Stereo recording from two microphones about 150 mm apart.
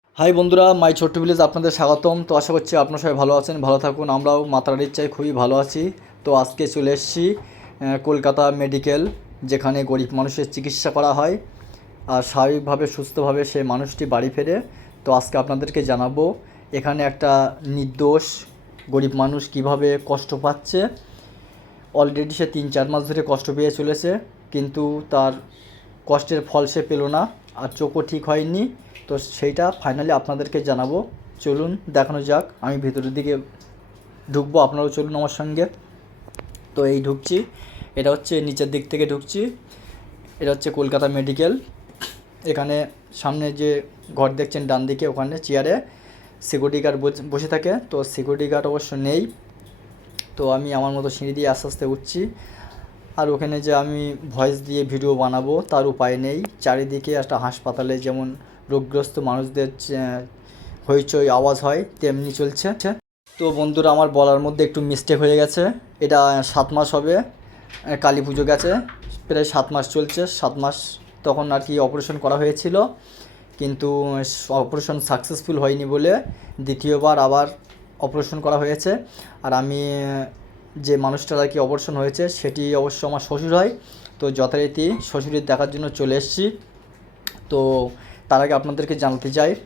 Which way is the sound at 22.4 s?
15° left (ahead or behind).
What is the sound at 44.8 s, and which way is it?
Speech, 10° left (ahead or behind).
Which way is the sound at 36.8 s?
15° left (ahead or behind).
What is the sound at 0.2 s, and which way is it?
A man's voice, 45° left (ahead or behind).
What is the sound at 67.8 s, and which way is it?
Speech, 15° left (ahead or behind).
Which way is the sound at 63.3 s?
30° left (ahead or behind).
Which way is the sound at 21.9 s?
15° left (ahead or behind).